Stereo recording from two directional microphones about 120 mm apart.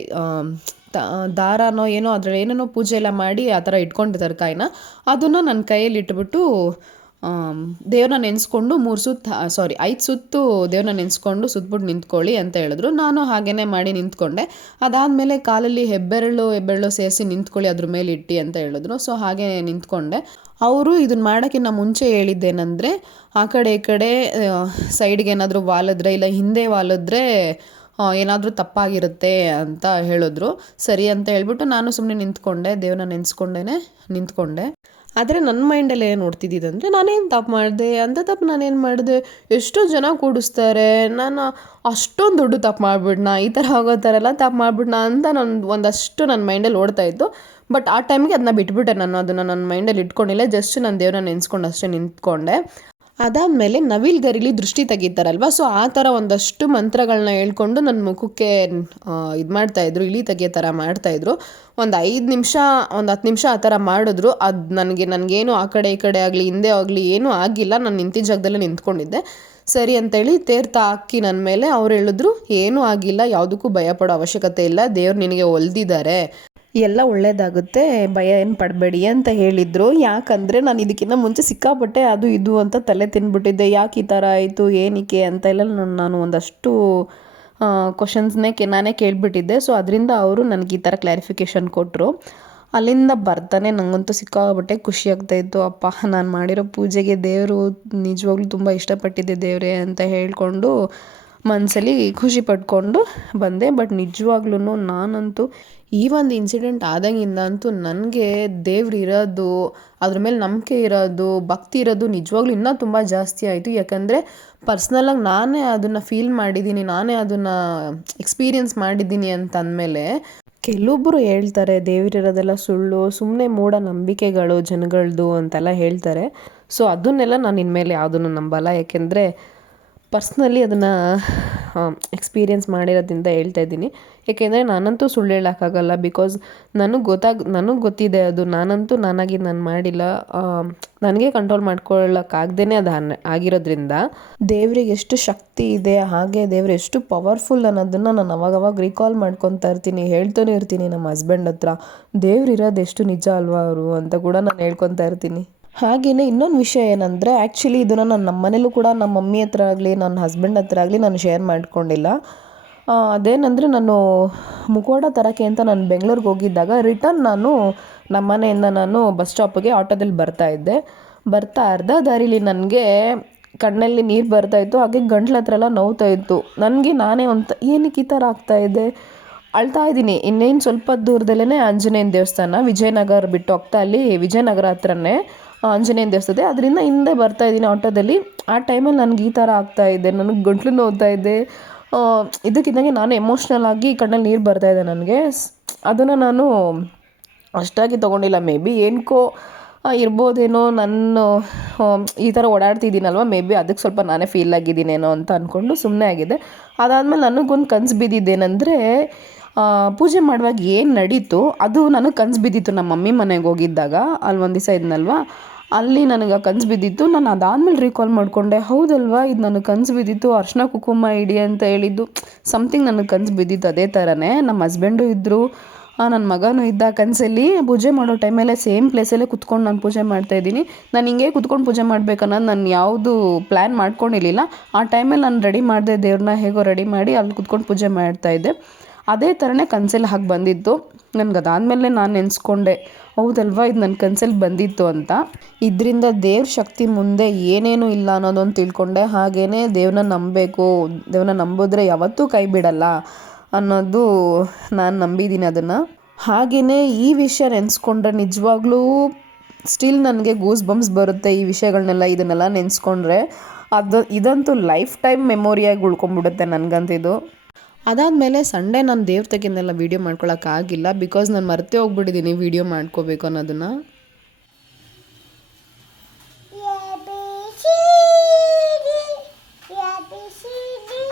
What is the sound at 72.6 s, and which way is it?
Speech, 35° right (ahead or behind).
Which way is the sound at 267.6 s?
65° right (ahead or behind).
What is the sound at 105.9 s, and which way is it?
Speech, 55° right (ahead or behind).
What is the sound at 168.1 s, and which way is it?
Speech, 45° right (ahead or behind).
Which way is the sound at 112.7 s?
15° right (ahead or behind).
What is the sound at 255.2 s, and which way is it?
Speech, 35° right (ahead or behind).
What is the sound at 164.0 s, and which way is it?
Speech, 45° right (ahead or behind).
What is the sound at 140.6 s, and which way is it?
Speech, 40° right (ahead or behind).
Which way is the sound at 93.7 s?
25° right (ahead or behind).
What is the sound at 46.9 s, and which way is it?
A woman's voice, 30° right (ahead or behind).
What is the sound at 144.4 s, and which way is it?
Speech, 70° right (ahead or behind).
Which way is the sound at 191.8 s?
40° right (ahead or behind).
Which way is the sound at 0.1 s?
55° right (ahead or behind).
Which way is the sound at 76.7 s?
90° right.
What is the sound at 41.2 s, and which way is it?
Speech, 20° right (ahead or behind).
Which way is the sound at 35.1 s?
65° right (ahead or behind).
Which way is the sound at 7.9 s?
45° right (ahead or behind).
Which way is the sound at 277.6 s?
15° left (ahead or behind).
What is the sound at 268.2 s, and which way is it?
Speech, 65° right (ahead or behind).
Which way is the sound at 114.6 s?
40° right (ahead or behind).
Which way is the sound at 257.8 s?
40° right (ahead or behind).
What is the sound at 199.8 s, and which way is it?
Speech, 35° right (ahead or behind).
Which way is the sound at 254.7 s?
25° right (ahead or behind).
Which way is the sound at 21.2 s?
60° right (ahead or behind).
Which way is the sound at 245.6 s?
50° right (ahead or behind).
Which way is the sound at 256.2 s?
50° right (ahead or behind).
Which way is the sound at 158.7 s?
50° right (ahead or behind).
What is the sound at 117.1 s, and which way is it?
Speech, 30° right (ahead or behind).